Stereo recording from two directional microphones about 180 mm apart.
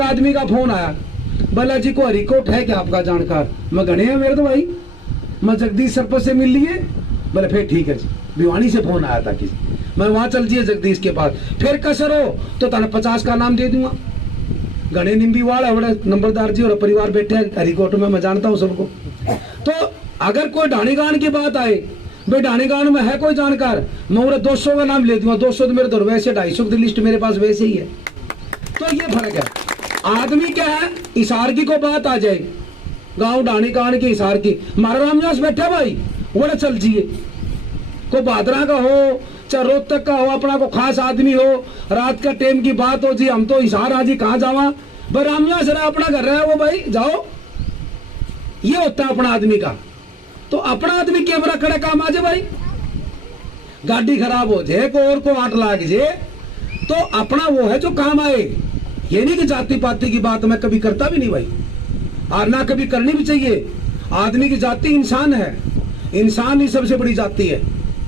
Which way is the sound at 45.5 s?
35° right (ahead or behind).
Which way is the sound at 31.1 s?
35° right (ahead or behind).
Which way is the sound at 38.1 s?
30° right (ahead or behind).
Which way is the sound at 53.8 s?
35° right (ahead or behind).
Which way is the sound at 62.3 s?
30° right (ahead or behind).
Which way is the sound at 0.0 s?
30° right (ahead or behind).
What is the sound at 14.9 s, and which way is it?
A man's voice, 35° right (ahead or behind).